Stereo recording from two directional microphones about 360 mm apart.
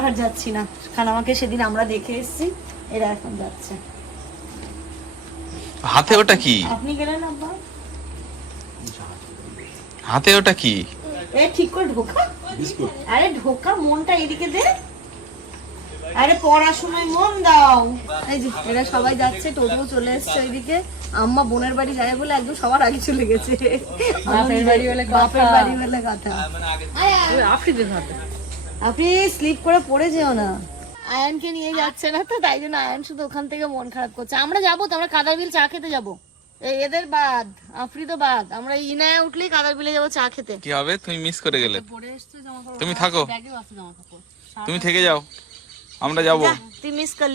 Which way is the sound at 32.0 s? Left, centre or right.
Centre.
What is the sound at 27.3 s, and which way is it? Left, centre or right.
Speech, right.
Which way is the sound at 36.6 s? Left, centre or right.
Centre.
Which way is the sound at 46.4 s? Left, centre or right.
Centre.